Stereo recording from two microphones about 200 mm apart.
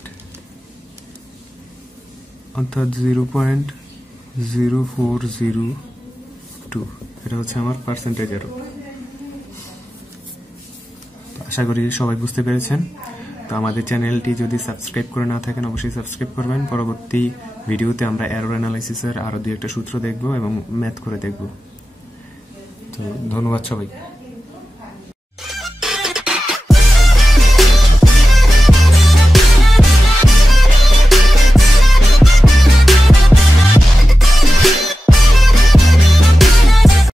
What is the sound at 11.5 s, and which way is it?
Speech, 10° left (ahead or behind).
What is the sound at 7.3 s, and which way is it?
Speech, 15° left (ahead or behind).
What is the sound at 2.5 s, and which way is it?
Speech, 5° left (ahead or behind).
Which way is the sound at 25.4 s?
Centre (ahead or behind).